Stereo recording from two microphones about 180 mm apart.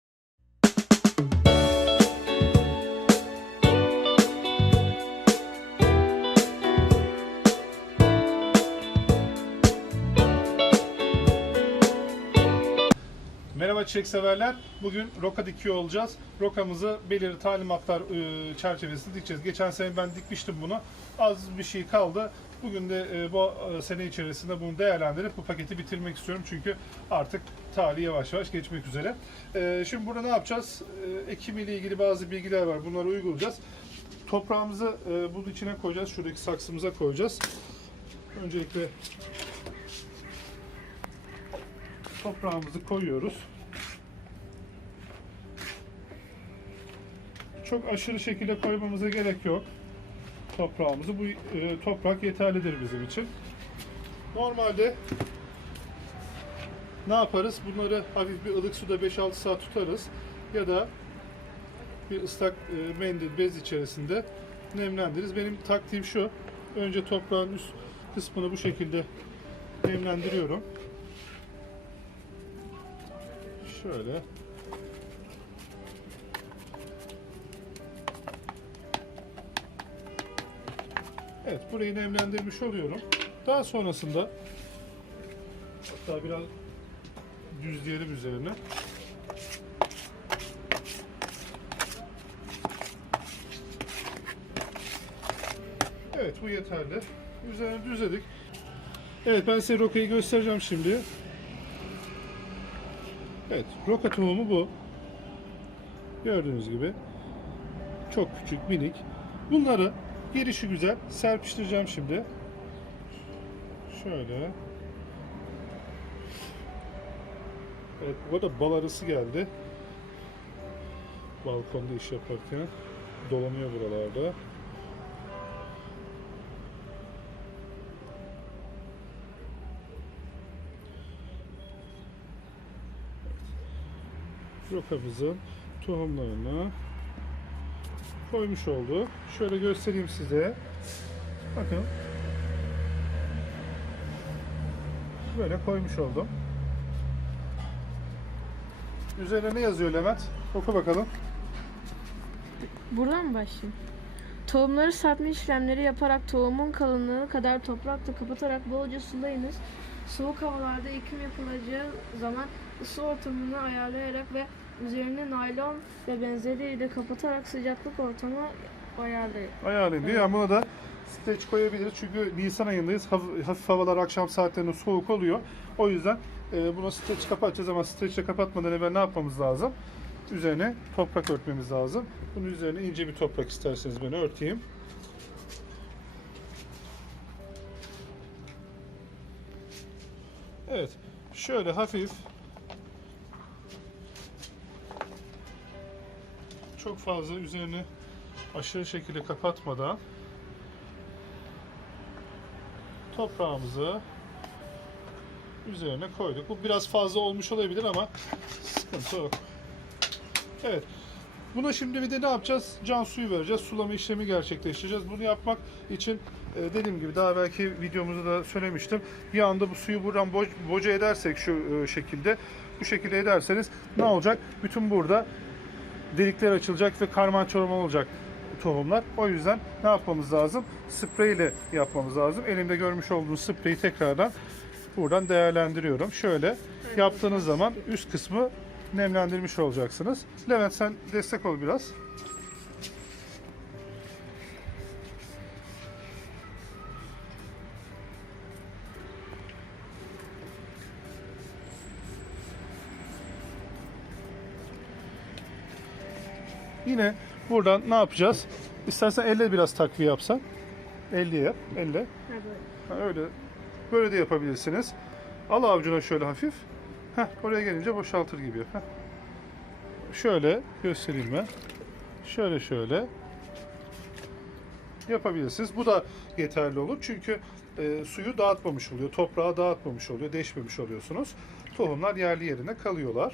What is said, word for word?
Merhaba çiçek severler. Bugün roka dikiyor olacağız. Rokamızı belirli talimatlar e, çerçevesinde dikeceğiz. Geçen sene ben dikmiştim bunu. Az bir şey kaldı. Bugün de e, bu e, sene içerisinde bunu değerlendirip bu paketi bitirmek istiyorum. Çünkü artık tarihi yavaş yavaş geçmek üzere. E, şimdi burada ne yapacağız? E, ekim ile ilgili bazı bilgiler var. Bunları uygulayacağız. Toprağımızı e, bunun içine koyacağız. Şuradaki saksımıza koyacağız. Öncelikle toprağımızı koyuyoruz. Çok aşırı şekilde koymamıza gerek yok toprağımızı. Bu e, toprak yeterlidir bizim için. Normalde ne yaparız? Bunları hafif bir ılık suda beş altı saat tutarız. Ya da bir ıslak e, mendil, bez içerisinde nemlendiririz. Benim taktiğim şu. Önce toprağın üst kısmını bu şekilde nemlendiriyorum. Şöyle. Evet, burayı nemlendirmiş oluyorum. Daha sonrasında hatta biraz düzleyelim üzerine. Evet, bu yeterli. Üzerine düzledik. Evet, ben size rokayı göstereceğim şimdi. Evet, roka tohumu bu. Gördüğünüz gibi. Çok küçük, minik. Bunları gelişi güzel serpiştireceğim şimdi. Şöyle. Evet, bu arada bal arısı geldi. Balkonda iş yaparken dolanıyor buralarda. Rokamızın tohumlarını koymuş olduk. Şöyle göstereyim size. Bakın. Böyle koymuş oldum. Üzerine ne yazıyor Levent? Oku bakalım. Buradan mı başlayayım? Tohumları serpme işlemleri yaparak tohumun kalınlığı kadar toprakla kapatarak bolca sulayınız. Soğuk havalarda ekim yapılacağı zaman ısı ortamını ayarlayarak ve üzerini naylon ve benzeriyle kapatarak sıcaklık ortamı ayarlayın. Ayarlayın diyor ama da streç koyabiliriz çünkü Nisan ayındayız. Hafif havalar akşam saatlerinde soğuk oluyor. O yüzden e, buna streç kapatacağız ama streçle kapatmadan evvel ne yapmamız lazım? Üzerine toprak örtmemiz lazım. Bunun üzerine ince bir toprak isterseniz ben örteyim. Evet. Şöyle hafif, çok fazla üzerini aşırı şekilde kapatmadan toprağımızı üzerine koyduk. Bu biraz fazla olmuş olabilir ama sıkıntı yok. Evet. Buna şimdi bir de ne yapacağız? Can suyu vereceğiz. Sulama işlemi gerçekleştireceğiz. Bunu yapmak için e, dediğim gibi daha belki videomuzda da söylemiştim. Bir anda bu suyu buradan bo boca edersek şu e, şekilde, bu şekilde ederseniz ne olacak? Bütün burada delikler açılacak ve karman çorman olacak tohumlar. O yüzden ne yapmamız lazım? Sprey ile yapmamız lazım. Elimde görmüş olduğunuz spreyi tekrardan buradan değerlendiriyorum. Şöyle yaptığınız zaman üst kısmı nemlendirmiş olacaksınız. Levent sen destek ol biraz. Yine buradan ne yapacağız? İstersen elle biraz takviye yapsan. Elle yap. Elle. Ha, öyle. Böyle de yapabilirsiniz. Al avucuna şöyle hafif. Heh, oraya gelince boşaltır gibi yap. Heh. Şöyle göstereyim ben. Şöyle şöyle yapabilirsiniz. Bu da yeterli olur. Çünkü e, suyu dağıtmamış oluyor. Toprağı dağıtmamış oluyor. Deşmemiş oluyorsunuz. Tohumlar yerli yerine kalıyorlar.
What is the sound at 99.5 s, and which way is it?
Speech, 35° left (ahead or behind).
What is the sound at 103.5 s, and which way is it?
Speech, 35° left (ahead or behind).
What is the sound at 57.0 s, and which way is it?
Speech, 45° left (ahead or behind).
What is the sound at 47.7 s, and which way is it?
Speech, 55° left (ahead or behind).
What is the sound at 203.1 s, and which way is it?
Speech, 35° left (ahead or behind).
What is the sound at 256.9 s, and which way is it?
Speech, 10° right (ahead or behind).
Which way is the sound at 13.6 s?
5° left (ahead or behind).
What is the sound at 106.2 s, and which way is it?
Speech, 30° left (ahead or behind).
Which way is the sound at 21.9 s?
5° left (ahead or behind).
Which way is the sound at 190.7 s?
35° left (ahead or behind).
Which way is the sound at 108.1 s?
30° left (ahead or behind).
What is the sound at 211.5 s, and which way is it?
Speech, 25° left (ahead or behind).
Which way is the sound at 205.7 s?
40° left (ahead or behind).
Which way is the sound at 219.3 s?
5° right (ahead or behind).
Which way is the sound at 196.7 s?
45° left (ahead or behind).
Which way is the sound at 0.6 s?
Centre (ahead or behind).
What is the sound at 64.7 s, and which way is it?
Speech, 55° left (ahead or behind).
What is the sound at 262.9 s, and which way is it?
Speech, centre (ahead or behind).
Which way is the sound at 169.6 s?
5° left (ahead or behind).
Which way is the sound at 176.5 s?
25° left (ahead or behind).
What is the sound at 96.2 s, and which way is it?
Speech, 55° left (ahead or behind).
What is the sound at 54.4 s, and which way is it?
Speech, 50° left (ahead or behind).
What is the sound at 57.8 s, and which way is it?
A man's voice, 55° left (ahead or behind).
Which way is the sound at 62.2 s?
55° left (ahead or behind).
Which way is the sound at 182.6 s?
30° left (ahead or behind).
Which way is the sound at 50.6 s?
55° left (ahead or behind).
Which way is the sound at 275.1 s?
5° right (ahead or behind).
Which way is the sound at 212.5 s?
45° left (ahead or behind).